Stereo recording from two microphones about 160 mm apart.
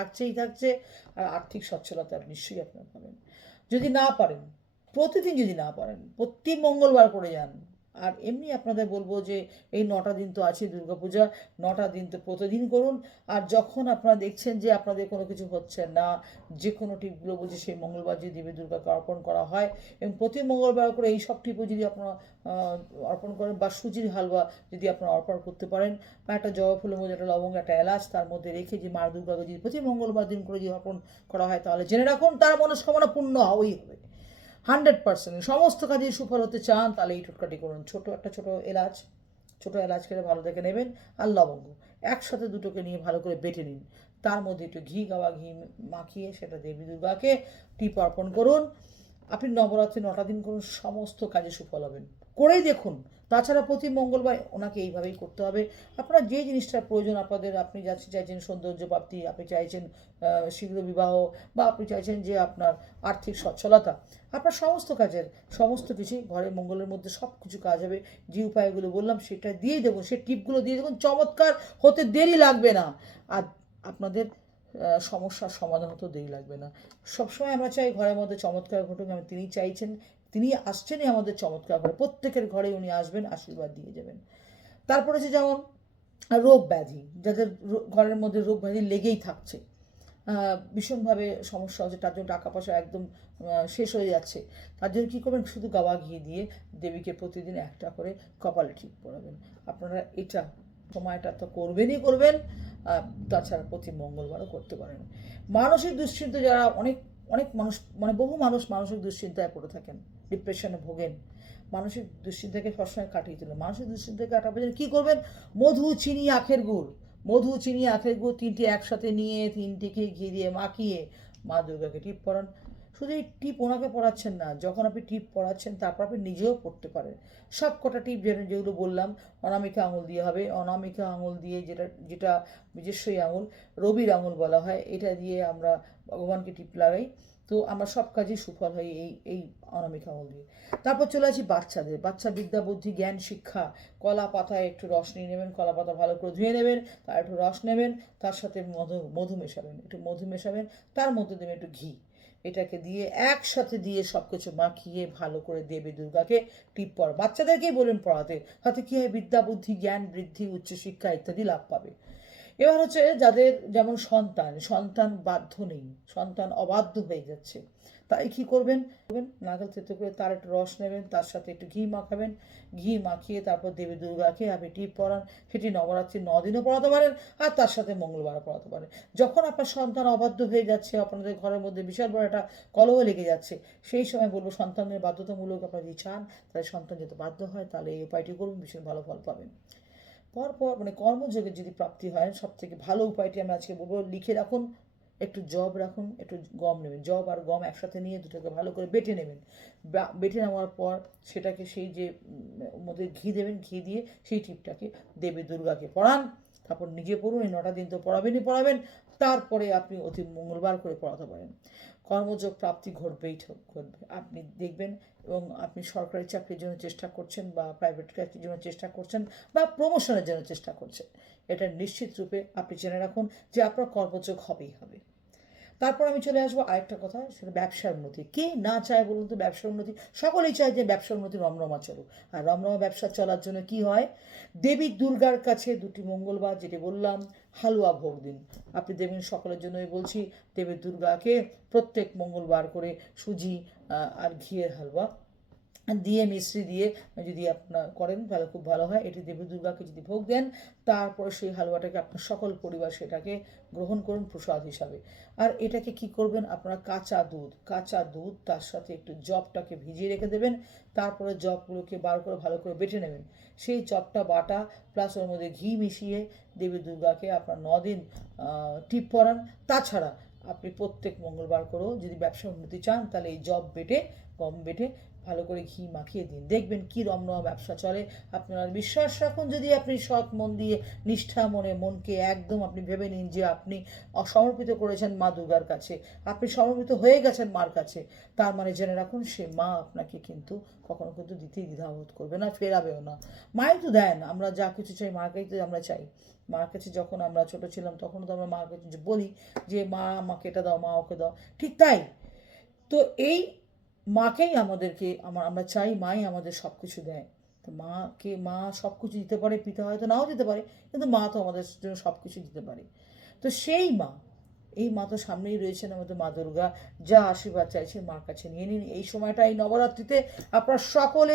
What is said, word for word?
থাকছেই থাকছে। আর আর্থিক সচ্ছলতা নিশ্চয়ই আপনার পাবেন। যদি না পারেন, প্রতিদিন যদি না পারেন, প্রতি মঙ্গলবার করে যান। আর এমনি আপনাদের বলবো যে এই নটা দিন তো আছে দুর্গাপূজা, নটা দিন তো প্রতিদিন করুন। আর যখন আপনারা দেখছেন যে আপনাদের কোনো কিছু হচ্ছে না, যে কোনো টিপগুলো বলছে সেই মঙ্গলবার যদি দেবী দুর্গাকে অর্পণ করা হয় এবং প্রতি মঙ্গলবার করে এই সব টিপও যদি আপনারা অর্পণ করেন বা সুজির হালুয়া যদি আপনারা অর্পণ করতে পারেন বা একটা জবা ফুলের মধ্যে একটা লবঙ্গ, একটা এলাচ তার মধ্যে রেখে যে মা দুর্গাকে যদি প্রতি মঙ্গলবার দিন করে যদি অর্পণ করা হয় তাহলে জেনে রাখুন তার মনস্কামনা পূর্ণ হবেই হবে। হান্ড্রেড পার্সেন্ট সমস্ত কাজে সুফল হতে চান তাহলে এই টোটকাটি করুন। ছোটো একটা ছোটো এলাচ, ছোটো এলাচ কেটে ভালো দেখে নেবেন, আর লবঙ্গ একসাথে দুটোকে নিয়ে ভালো করে বেটে নিন। তার মধ্যে একটু ঘি, গাওয়া ঘি মাখিয়ে সেটা দেবী দুর্গাকে টিপ অর্পণ করুন। আপনি নবরাত্রি নটা দিন করুন, সমস্ত কাজে সুফল হবেন। করেই দেখুন। তাছাড়া প্রতি মঙ্গলবার ওনাকে এইভাবেই করতে হবে। আপনারা যে জিনিসটার প্রয়োজন আপনাদের, আপনি যাচ্ছেন চাইছেন সৌন্দর্য প্রাপ্তি, আপনি চাইছেন শীঘ্র বিবাহ, বা আপনি চাইছেন যে আপনার আর্থিক সচ্ছলতা, আপনার সমস্ত কাজের সমস্ত কিছুই ঘরে মঙ্গলের মধ্যে সব কিছু কাজ হবে। যে উপায়গুলো বললাম সেটা দিয়ে দেবুন, সেই টিপগুলো দিয়ে দেবুন। চমৎকার হতে দেরি লাগবে না, আর আপনাদের সমস্যার সমাধান হতেও দেরি লাগবে না। সবসময় আমরা চাই ঘরের মধ্যে চমৎকার ঘটুক। আমি তিনি চাইছেন, তিনি আসছেনই আমাদের চমৎকার ঘরে, প্রত্যেকের ঘরে উনি আসবেন, আশীর্বাদ দিয়ে যাবেন। তারপরে হচ্ছে যেমন রোগ ব্যাধি, যাদের ঘরের মধ্যে রোগ ব্যাধি লেগেই থাকছে, ভীষণভাবে সমস্যা হচ্ছে, তার জন্য টাকা পয়সা একদম শেষ হয়ে যাচ্ছে, তার জন্য কী করবেন, শুধু গাওয়া ঘি দিয়ে দেবীকে প্রতিদিন একটা করে কপালে ঠিক পরাবেন। আপনারা এটা সময়টা তো করবেনই করবেন, তাছাড়া প্রতি মঙ্গলবারও করতে পারেন। মানসিক দুশ্চিন্তা যারা, অনেক অনেক মানুষ মানে বহু মানুষ মানসিক দুশ্চিন্তায় পড়ে থাকেন, ডিপ্রেশনে ভোগেন, মানসিক দুশ্চিন্তাকে সবসময় কাটিয়ে তুলেন। মানসিক দুশ্চিন্তাকে কাটাবার জন্য কী করবেন, মধু, চিনি, আখের গুড়, মধু, চিনি, আখের গুড় তিনটি একসাথে নিয়ে তিনটিকে ঘি দিয়ে মাখিয়ে মা দুর্গাকে টিপ পরান। শুধু এই টিপ ওনাকে পড়াচ্ছেন না, যখন আপনি টিপ পড়াচ্ছেন তারপর আপনি নিজেও পড়তে পারেন। সব কটা টিপ যেগুলো বললাম, অনামিকা আঙুল দিয়ে হবে, অনামিকা আঙুল দিয়ে যেটা যেটা বিজস্বই আঙুল, রবির আঙুল বলা হয়, এটা দিয়ে আমরা ভগবানকে টিপ লাগাই। তো আমরা সব কাজেই সুফল হয় এই এই অনামিকা আঙুল দিয়ে। তারপর চলে আসি বাচ্চাদের, বাচ্চা বিদ্যা, বুদ্ধি, জ্ঞান, শিক্ষা। কলা পাতায় একটু রস নিয়ে নেবেন, কলা পাতা ভালো করে ধুয়ে নেবেন, তার একটু রস নেবেন, তার সাথে মধু মধু মেশাবেন, একটু মধু মেশাবেন, তার মধ্যে দেবেন একটু ঘি, এটাকে দিয়ে একসাথে দিয়ে সব কিছু মাখিয়ে ভালো করে দেবী দুর্গাকে টিপ পড়া। বাচ্চাদেরকেই বলেন পড়াতে, তাতে কী হয়, বিদ্যা, বুদ্ধি, জ্ঞান বৃদ্ধি, উচ্চশিক্ষা ইত্যাদি লাভ পাবে। এবার হচ্ছে যাদের যেমন সন্তান সন্তান বাধ্য নেই, সন্তান অবাধ্য হয়ে যাচ্ছে, তাই কী করবেন, নারকেল থেতো করে তার একটু রস নেবেন, তার সাথে একটু ঘি মাখাবেন, ঘি মাখিয়ে তারপর দেবী দুর্গাকে আপনি টিপ পরান। সেটি নবরাত্রি ন দিনও পড়াতে পারেন আর তার সাথে মঙ্গলবারও পড়াতে পারেন। যখন আপনার সন্তান অবাধ্য হয়ে যাচ্ছে, আপনাদের ঘরের মধ্যে বিশাল বড় একটা কলহ লেগে যাচ্ছে, সেই সময় বলবো সন্তানের বাধ্যতামূলক আপনারা যদি চান তাহলে সন্তান যাতে বাধ্য হয়, তাহলে এই উপায়টি করুন, ভীষণ ভালো ফল পাবেন। পরপর মানে কর্মযোগের যদি প্রাপ্তি হয়, সব থেকে ভালো উপায়টি আমি আজকে বলবো, লিখে রাখুন, একটু জব রাখুন, একটু গম নেবেন, জব আর গম একসাথে নিয়ে দুটোকে ভালো করে বেটে নেবেন। বেটে নেওয়ার পর সেটাকে সেই যে মধ্যে ঘি দেবেন, ঘি দিয়ে সেই টিপটাকে দেবী দুর্গাকে পড়ান, তারপর নিজে পড়ুন। এই নটা দিন তো পড়াবেনই পড়াবেন, তারপরে আপনি অতি মঙ্গলবার করে পড়াতে পারেন। কর্মযোগ প্রাপ্তি ঘটবেই ঘটবে, আপনি দেখবেন। এবং আপনি সরকারি চাকরির জন্য চেষ্টা করছেন বা প্রাইভেট চাকরির জন্য চেষ্টা করছেন বা প্রমোশনের জন্য চেষ্টা করছেন, এটা নিশ্চিত রূপে আপনি জেনে রাখুন যে আপনার কর্মযোগ হবেই হবে। তারপর আমি চলে আসবো আরেকটা কথা, সেটা ব্যবসার উন্নতি। কে না চায় বলুন তো ব্যবসার উন্নতি? সকলেই চায় যে ব্যবসার উন্নতি রমরমা চলুক। আর রমরমা ব্যবসা চলার জন্য কি হয়, দেবী দুর্গার কাছে দুটি মঙ্গলবার যেটি বললাম হালুয়া ভোগ দিন। আপনি দেবেন, সকলের জন্যই বলছি, দেবী দুর্গাকে প্রত্যেক মঙ্গলবার করে সুজি আর ঘিয়ের হালুয়া দিয়ে মিশ্রি দিয়ে যদি আপনার করেন তাহলে খুব ভালো হয়। এটি দেবী দুর্গাকে যদি ভোগ দেন, তারপরে সেই হালুয়াটাকে আপনার সকল পরিবার সেটাকে গ্রহণ করুন প্রসাদ হিসাবে। আর এটাকে কি করবেন, আপনারা কাঁচা দুধ কাঁচা দুধ তার সাথে একটু জবটাকে ভিজিয়ে রেখে দেবেন। তারপরে জবগুলোকে বার করে ভালো করে বেটে নেবেন। সেই জবটা বাটা প্লাস ওর মধ্যে ঘি মিশিয়ে দেবী দুর্গাকে আপনার নদিন টিপ পরান। তাছাড়া আপনি প্রত্যেক মঙ্গলবার করেও যদি ব্যবসা উন্নতি চান, তাহলে এই জব বেটে গম বেটে ভালো করে ঘি মাখিয়ে দিন, দেখবেন কি রমরমা ব্যবসা চলে। আপনার বিশ্বাস রাখুন, যদি আপনি সৎ মন দিয়ে নিষ্ঠা মনে মনকে একদম আপনি ভেবে নিন যে আপনি সমর্পিত করেছেন মা দুর্গার কাছে, আপনি সমর্পিত হয়ে গেছেন মার কাছে, তার মানে জেনে রাখুন সে মা আপনাকে কিন্তু কখনো কিন্তু দিতেই দ্বিধাবোধ করবে না, ফেরাবেও না। মাই তো দেন, আমরা যা কিছু চাই মাকেই তো আমরা চাই। মার কাছে যখন আমরা ছোটো ছিলাম তখনও তো আমরা মার কাছে বলি যে মা আমাকে এটা দাও, মা ওকে দাও, ঠিক তাই তো এই মাকেই আমাদেরকে আমার আমরা চাই, মাই আমাদের সব কিছু দেয়। তো মাকে মা সব কিছু দিতে পারে, পিতা হয়তো নাও দিতে পারে, কিন্তু মা তো আমাদের জন্য সব কিছু দিতে পারে। তো সেই মা, এই মা তো সামনেই রয়েছেন আমাদের মা দুর্গা, যা আশীর্বাদ চাইছে মার কাছে নিয়ে নিন। এই সময়টা এই নবরাত্রিতে আপনারা সকলে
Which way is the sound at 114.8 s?
20° right (ahead or behind).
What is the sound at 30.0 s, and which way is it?
Speech, 25° right (ahead or behind).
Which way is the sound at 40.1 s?
20° left (ahead or behind).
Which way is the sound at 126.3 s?
25° right (ahead or behind).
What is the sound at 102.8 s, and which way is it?
Speech, 30° left (ahead or behind).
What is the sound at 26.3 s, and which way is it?
A woman's voice, 20° left (ahead or behind).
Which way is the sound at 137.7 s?
30° left (ahead or behind).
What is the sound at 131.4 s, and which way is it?
Speech, 30° left (ahead or behind).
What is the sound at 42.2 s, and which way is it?
Speech, 20° right (ahead or behind).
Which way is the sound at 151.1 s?
20° left (ahead or behind).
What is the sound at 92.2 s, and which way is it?
Speech, 30° left (ahead or behind).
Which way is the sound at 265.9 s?
25° left (ahead or behind).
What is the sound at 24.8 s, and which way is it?
Speech, 20° left (ahead or behind).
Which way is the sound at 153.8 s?
25° right (ahead or behind).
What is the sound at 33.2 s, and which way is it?
Speech, 25° right (ahead or behind).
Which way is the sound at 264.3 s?
20° left (ahead or behind).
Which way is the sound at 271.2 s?
20° left (ahead or behind).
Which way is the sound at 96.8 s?
30° left (ahead or behind).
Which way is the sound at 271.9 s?
25° right (ahead or behind).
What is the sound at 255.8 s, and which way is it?
Speech, 20° right (ahead or behind).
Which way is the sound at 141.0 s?
30° left (ahead or behind).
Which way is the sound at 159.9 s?
20° left (ahead or behind).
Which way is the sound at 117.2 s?
25° right (ahead or behind).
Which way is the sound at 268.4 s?
15° right (ahead or behind).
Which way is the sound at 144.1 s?
30° left (ahead or behind).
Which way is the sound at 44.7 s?
30° left (ahead or behind).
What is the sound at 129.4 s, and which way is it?
Speech, 25° left (ahead or behind).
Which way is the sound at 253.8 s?
15° left (ahead or behind).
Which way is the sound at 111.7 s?
30° left (ahead or behind).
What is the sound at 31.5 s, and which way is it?
Speech, 30° left (ahead or behind).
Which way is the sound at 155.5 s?
20° left (ahead or behind).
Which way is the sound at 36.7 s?
30° left (ahead or behind).